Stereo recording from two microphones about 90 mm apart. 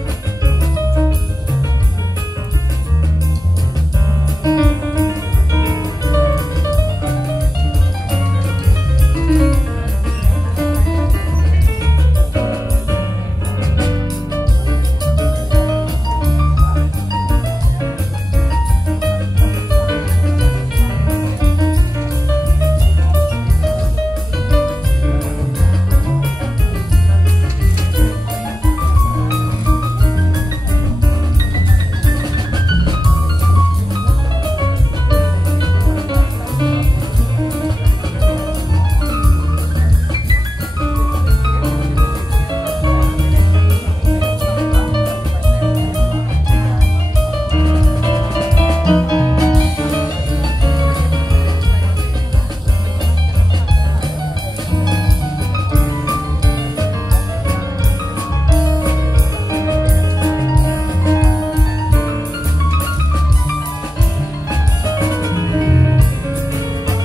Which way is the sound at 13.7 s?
45° right (ahead or behind).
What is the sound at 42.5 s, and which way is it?
Music, 50° right (ahead or behind).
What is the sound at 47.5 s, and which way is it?
Music, 50° right (ahead or behind).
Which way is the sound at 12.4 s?
35° right (ahead or behind).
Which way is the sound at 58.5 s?
45° left (ahead or behind).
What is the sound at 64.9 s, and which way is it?
Music, 40° right (ahead or behind).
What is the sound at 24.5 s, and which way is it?
Music, centre (ahead or behind).